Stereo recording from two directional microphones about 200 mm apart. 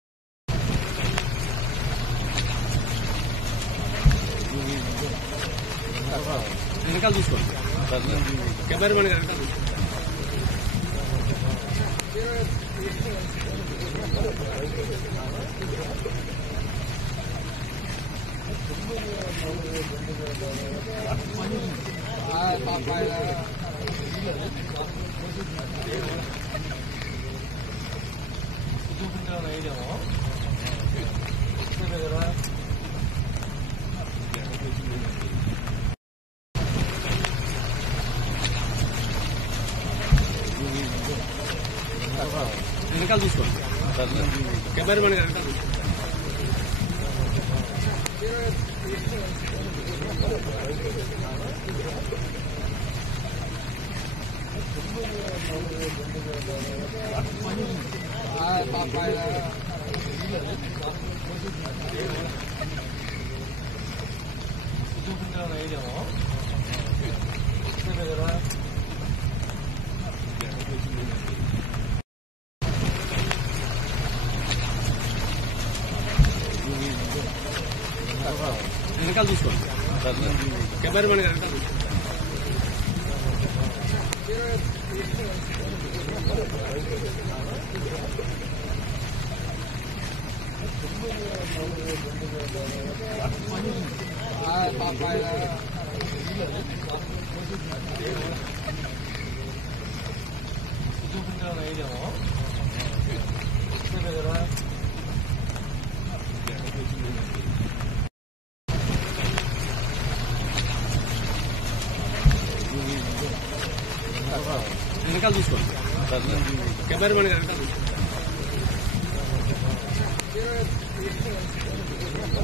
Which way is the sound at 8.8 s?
35° left (ahead or behind).